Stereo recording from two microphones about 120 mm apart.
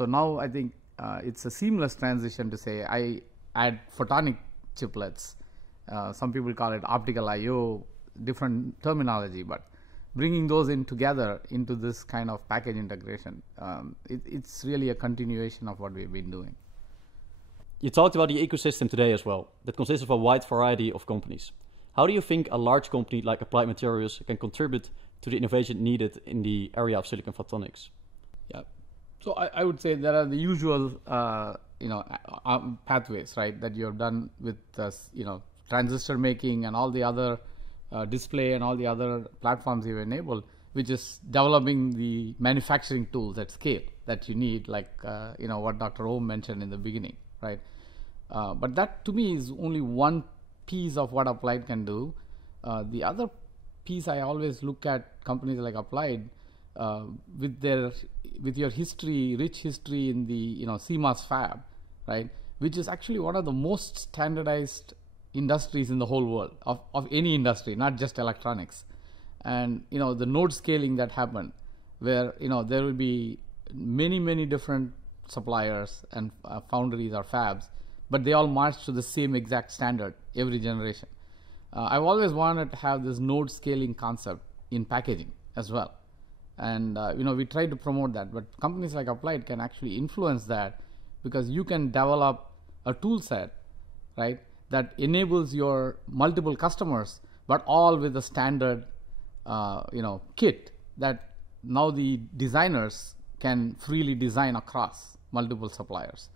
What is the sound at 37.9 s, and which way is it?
Speech, 55° right (ahead or behind).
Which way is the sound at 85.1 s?
40° right (ahead or behind).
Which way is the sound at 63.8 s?
40° right (ahead or behind).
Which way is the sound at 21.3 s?
50° right (ahead or behind).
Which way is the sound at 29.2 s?
60° right (ahead or behind).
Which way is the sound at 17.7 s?
55° right (ahead or behind).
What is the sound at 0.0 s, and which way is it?
Speech, 25° right (ahead or behind).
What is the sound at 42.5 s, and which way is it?
Speech, 40° right (ahead or behind).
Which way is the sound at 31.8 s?
45° right (ahead or behind).